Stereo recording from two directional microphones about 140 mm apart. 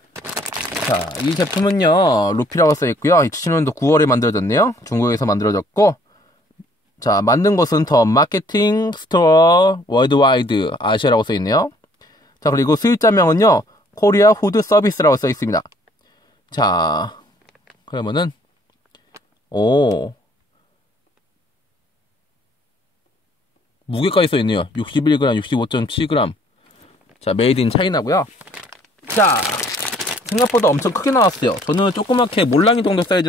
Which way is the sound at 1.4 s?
30° left (ahead or behind).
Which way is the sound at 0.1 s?
20° right (ahead or behind).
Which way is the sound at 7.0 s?
25° left (ahead or behind).